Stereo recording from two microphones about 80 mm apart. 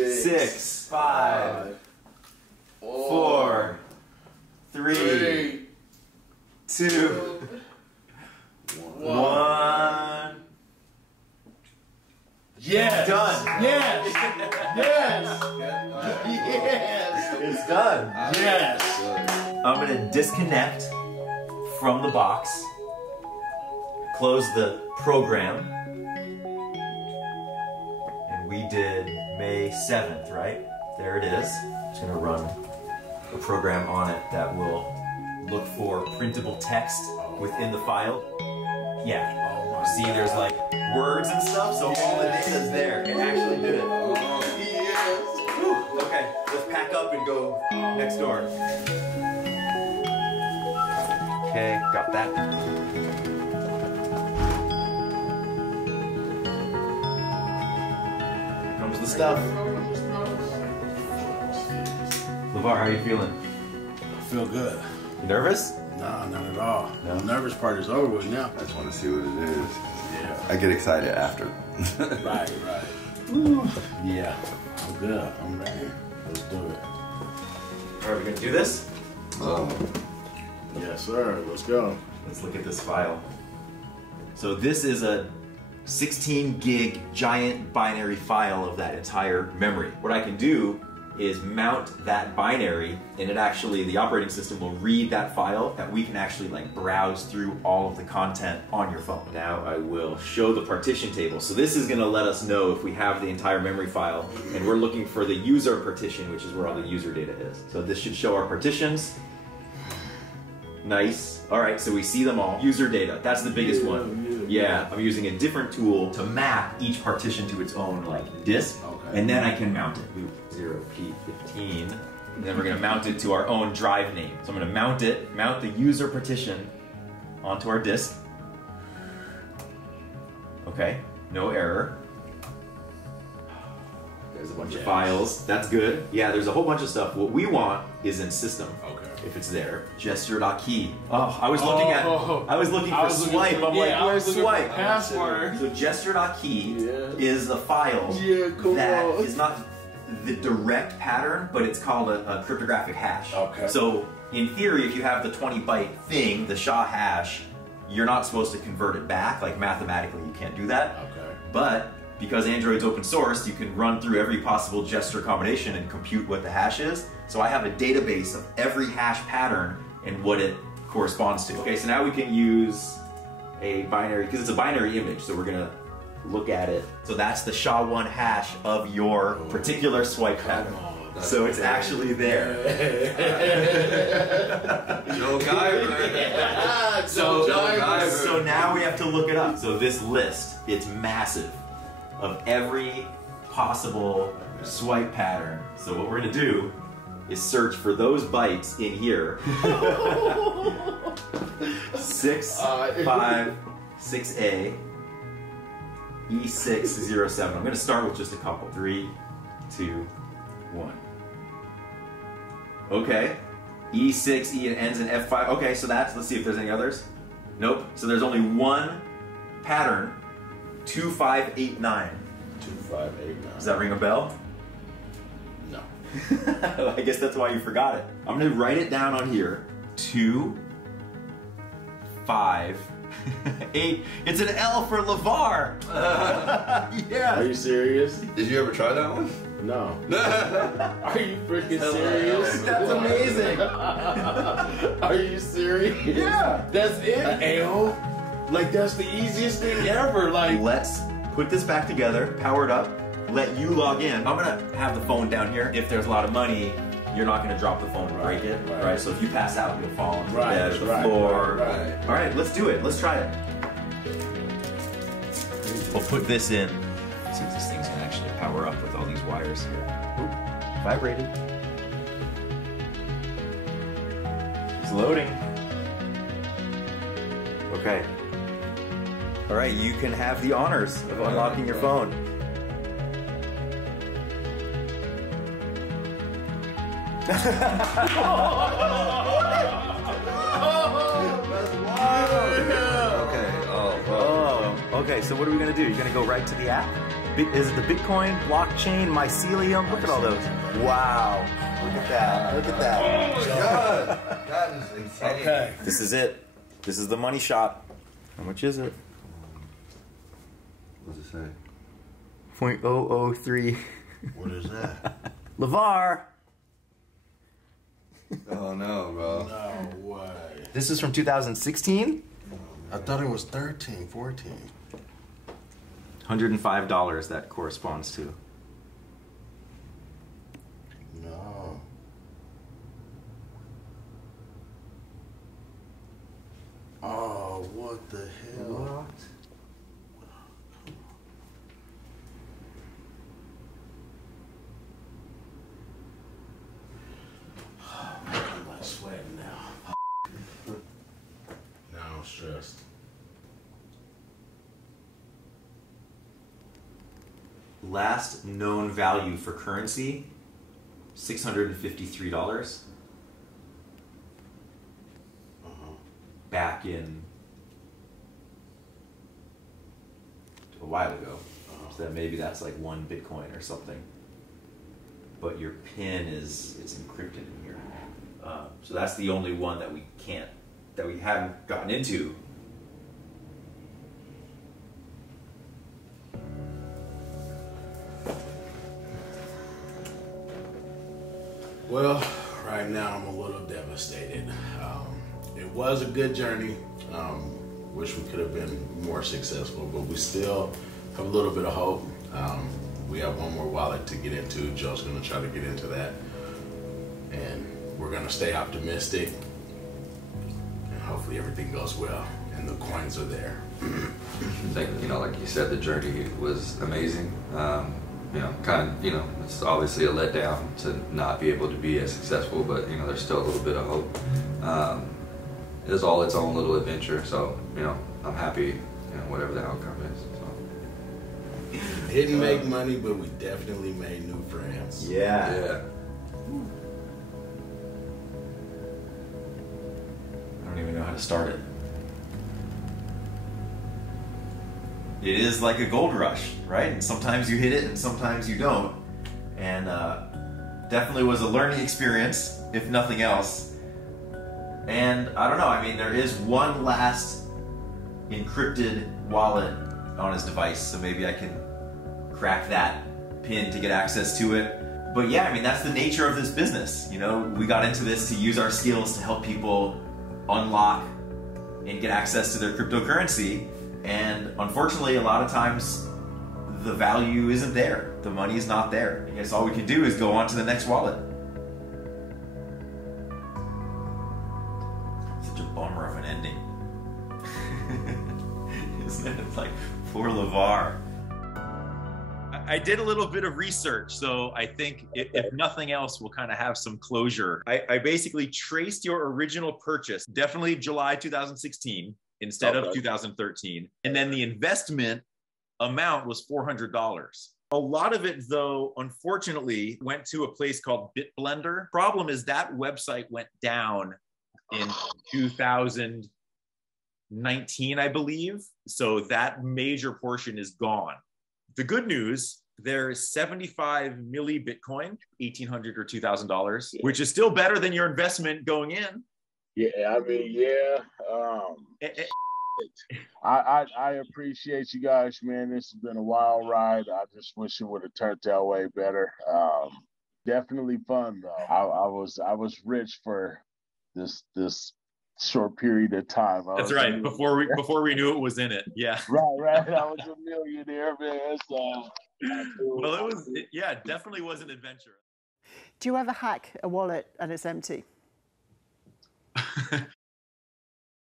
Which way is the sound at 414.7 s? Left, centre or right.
Centre.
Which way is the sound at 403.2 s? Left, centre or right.
Centre.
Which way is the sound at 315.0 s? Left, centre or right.
Left.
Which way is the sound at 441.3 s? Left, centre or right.
Centre.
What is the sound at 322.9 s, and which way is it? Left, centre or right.
Speech, centre.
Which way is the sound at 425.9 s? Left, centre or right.
Centre.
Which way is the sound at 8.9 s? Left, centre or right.
Centre.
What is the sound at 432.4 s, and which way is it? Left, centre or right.
A man's voice, centre.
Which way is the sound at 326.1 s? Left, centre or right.
Centre.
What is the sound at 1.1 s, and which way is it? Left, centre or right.
Speech, centre.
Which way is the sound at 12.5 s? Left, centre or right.
Centre.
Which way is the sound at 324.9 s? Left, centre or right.
Centre.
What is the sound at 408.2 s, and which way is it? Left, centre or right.
Speech, centre.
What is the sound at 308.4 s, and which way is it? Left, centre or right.
Speech, centre.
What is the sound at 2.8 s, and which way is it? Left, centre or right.
Speech, centre.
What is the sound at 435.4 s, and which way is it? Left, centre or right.
Speech, centre.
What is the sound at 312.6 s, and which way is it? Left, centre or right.
Speech, left.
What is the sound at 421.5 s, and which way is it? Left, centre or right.
Speech, centre.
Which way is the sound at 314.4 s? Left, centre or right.
Centre.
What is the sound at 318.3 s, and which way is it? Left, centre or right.
Speech, left.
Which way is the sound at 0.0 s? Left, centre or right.
Centre.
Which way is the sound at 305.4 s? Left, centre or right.
Left.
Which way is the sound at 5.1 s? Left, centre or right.
Centre.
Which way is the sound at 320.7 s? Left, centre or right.
Centre.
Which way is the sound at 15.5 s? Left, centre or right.
Centre.